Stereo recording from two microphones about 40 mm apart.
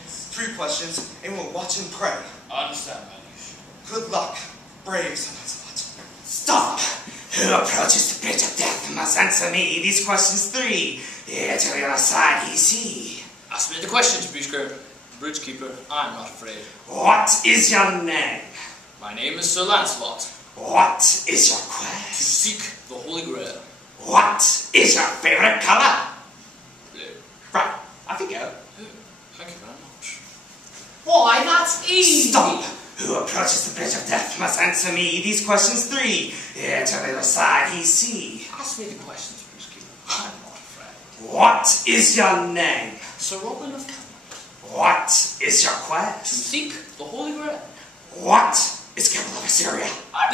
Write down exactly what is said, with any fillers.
Three questions, and we'll watch and pray. I understand, Valush. Good luck, brave Sir Lancelot. Stop! Who approaches the pit of death must answer me these questions three. Here to your side he see. Ask me the questions, Bridgekeeper. Bridgekeeper, I'm not afraid. What is your name? My name is Sir Lancelot. What is your quest? To seek the Holy Grail. What is your favorite color? Blue. Right, I think so. Thank you very much. Why, that's easy. Stop! Who approaches the bridge of death must answer me these questions three. Here to the other side he see. Ask me the questions, Bridgekeeper. I'm not afraid. What is your name? Sir Robin of Camelot. What is your quest? To seek the Holy Grail. What is capital of Assyria?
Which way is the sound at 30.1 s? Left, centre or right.
Centre.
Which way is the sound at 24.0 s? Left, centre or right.
Centre.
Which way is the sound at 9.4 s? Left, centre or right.
Centre.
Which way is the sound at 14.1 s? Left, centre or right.
Centre.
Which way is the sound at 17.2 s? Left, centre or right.
Centre.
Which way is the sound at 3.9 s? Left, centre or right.
Centre.